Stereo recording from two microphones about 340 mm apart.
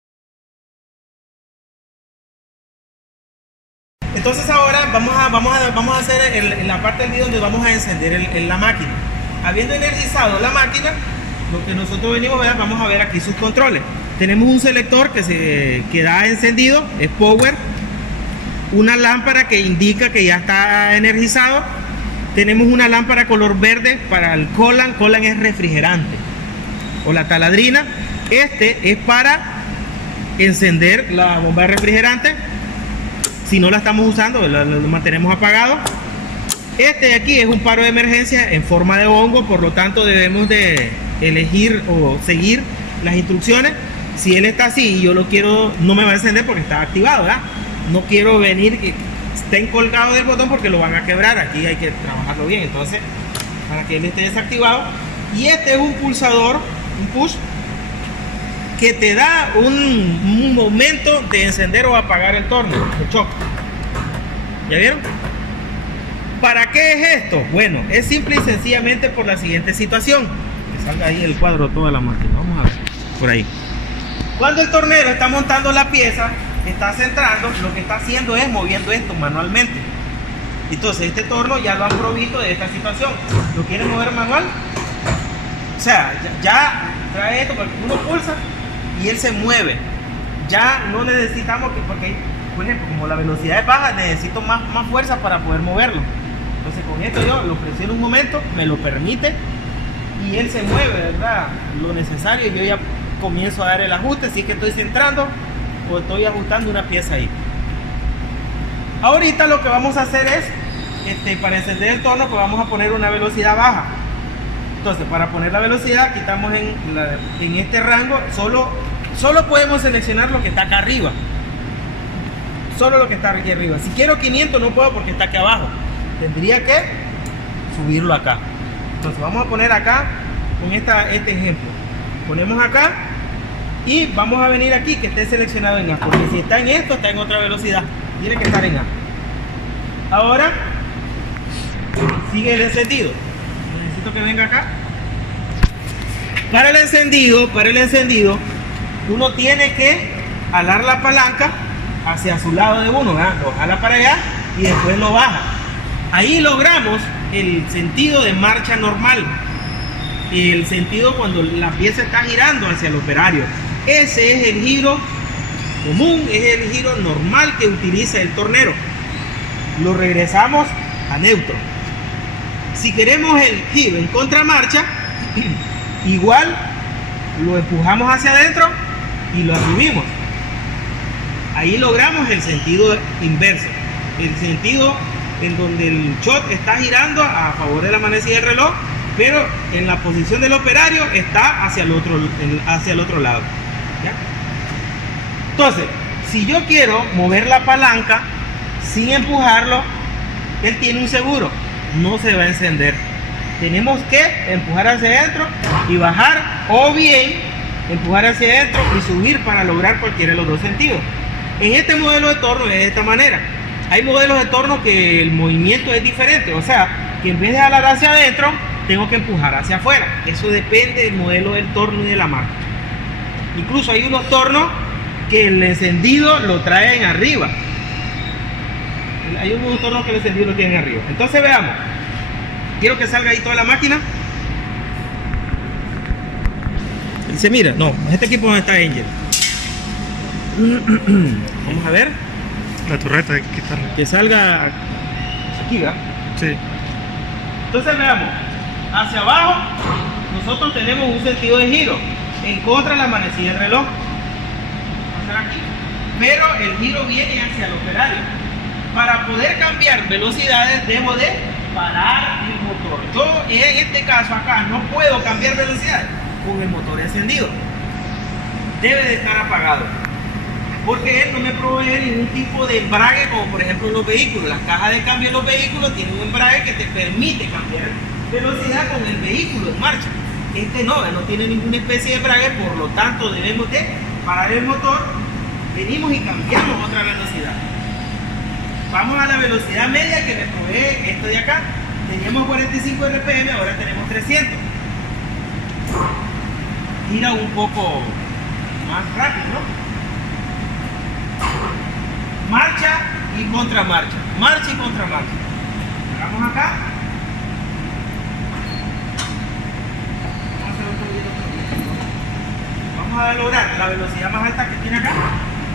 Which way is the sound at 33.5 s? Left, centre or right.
Left.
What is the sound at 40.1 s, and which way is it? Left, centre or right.
Speech, left.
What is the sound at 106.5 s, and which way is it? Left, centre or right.
A man's voice, centre.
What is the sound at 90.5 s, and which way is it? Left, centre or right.
A man's voice, centre.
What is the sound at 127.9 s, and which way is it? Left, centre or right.
A man's voice, centre.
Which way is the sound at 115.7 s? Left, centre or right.
Centre.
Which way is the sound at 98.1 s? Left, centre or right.
Centre.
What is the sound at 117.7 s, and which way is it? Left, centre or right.
A man's voice, centre.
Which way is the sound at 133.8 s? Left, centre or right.
Centre.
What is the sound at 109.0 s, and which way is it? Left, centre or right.
A man's voice, centre.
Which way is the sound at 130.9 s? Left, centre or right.
Centre.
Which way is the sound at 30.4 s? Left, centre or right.
Left.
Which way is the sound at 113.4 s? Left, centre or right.
Centre.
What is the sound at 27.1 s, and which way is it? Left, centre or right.
A man's voice, left.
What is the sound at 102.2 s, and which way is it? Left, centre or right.
A man's voice, centre.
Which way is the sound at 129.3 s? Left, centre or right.
Centre.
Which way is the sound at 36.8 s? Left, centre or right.
Left.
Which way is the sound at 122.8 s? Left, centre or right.
Centre.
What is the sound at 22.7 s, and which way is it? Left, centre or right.
A man's voice, left.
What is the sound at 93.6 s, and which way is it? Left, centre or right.
A man's voice, centre.